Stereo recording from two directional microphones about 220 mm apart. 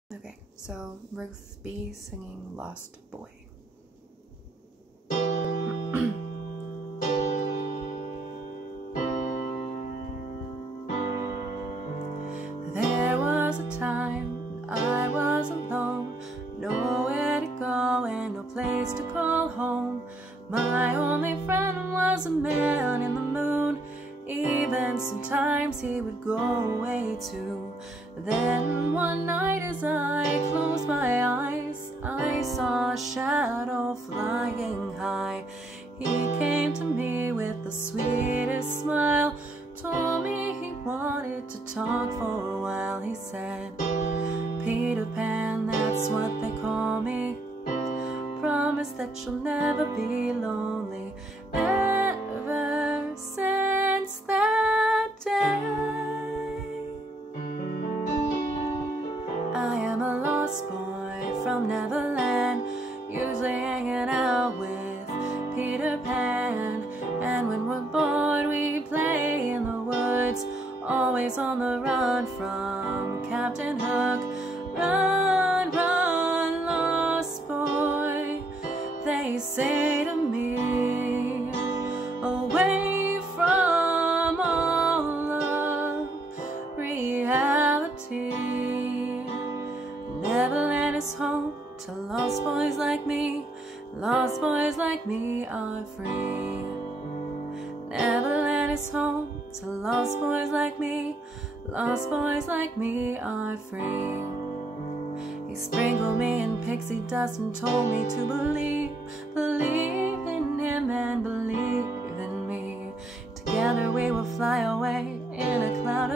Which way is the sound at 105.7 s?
5° right (ahead or behind).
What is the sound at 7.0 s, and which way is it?
Music, 30° left (ahead or behind).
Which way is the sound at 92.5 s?
Centre (ahead or behind).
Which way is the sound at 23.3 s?
10° right (ahead or behind).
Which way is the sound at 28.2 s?
5° right (ahead or behind).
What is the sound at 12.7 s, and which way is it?
Music, 5° right (ahead or behind).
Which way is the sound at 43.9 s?
35° left (ahead or behind).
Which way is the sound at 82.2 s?
5° right (ahead or behind).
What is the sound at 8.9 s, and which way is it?
Music, 35° left (ahead or behind).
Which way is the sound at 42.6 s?
5° right (ahead or behind).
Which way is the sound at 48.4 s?
5° right (ahead or behind).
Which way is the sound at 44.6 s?
5° right (ahead or behind).